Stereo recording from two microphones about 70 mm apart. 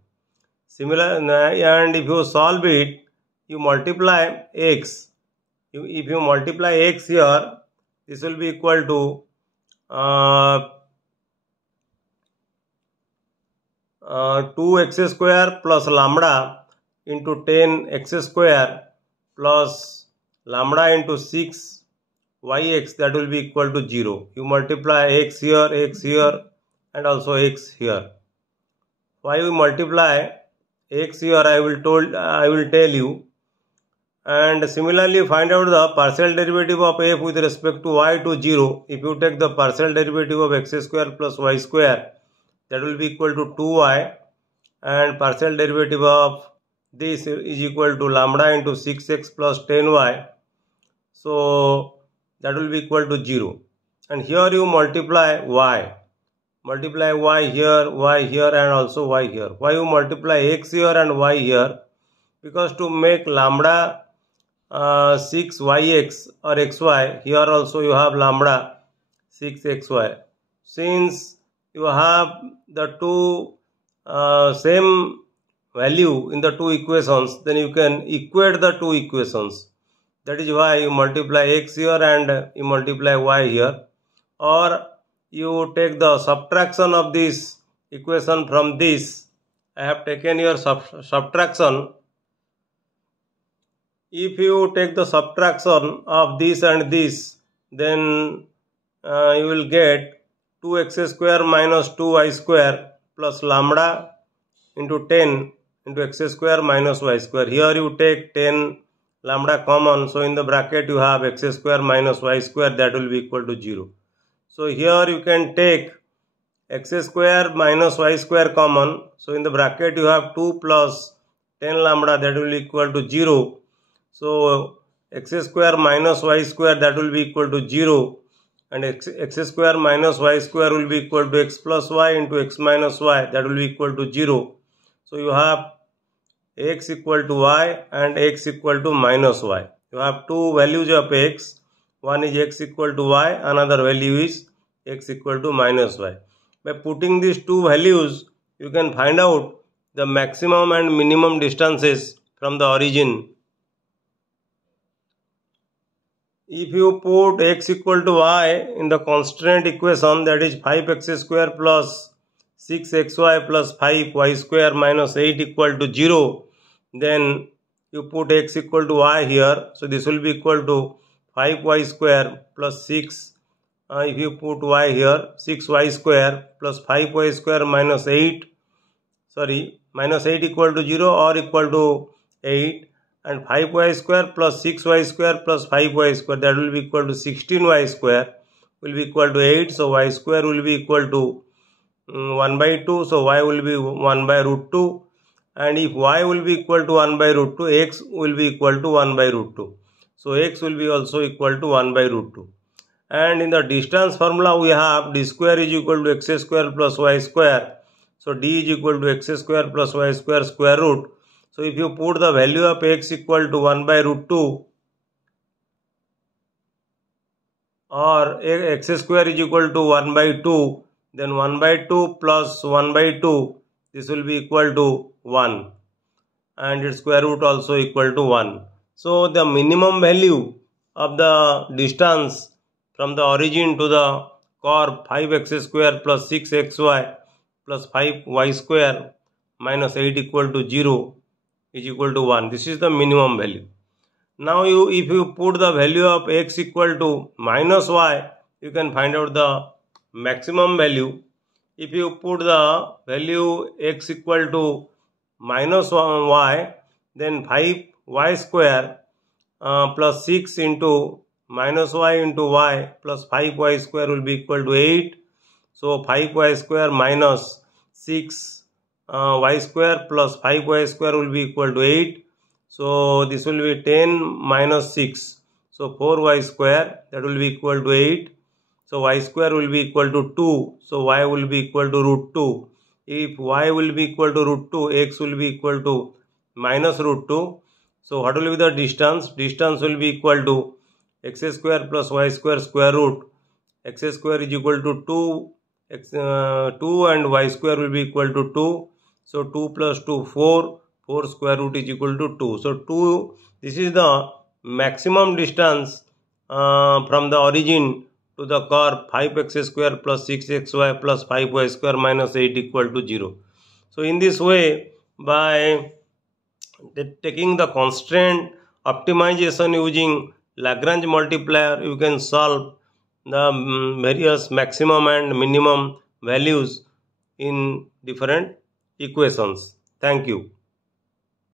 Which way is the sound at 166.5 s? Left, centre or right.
Right.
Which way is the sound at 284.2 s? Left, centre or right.
Right.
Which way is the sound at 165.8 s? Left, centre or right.
Centre.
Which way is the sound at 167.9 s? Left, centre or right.
Right.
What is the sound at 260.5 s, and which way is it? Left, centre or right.
Speech, right.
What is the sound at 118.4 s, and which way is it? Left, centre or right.
Speech, right.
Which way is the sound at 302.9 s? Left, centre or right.
Left.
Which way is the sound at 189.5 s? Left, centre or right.
Right.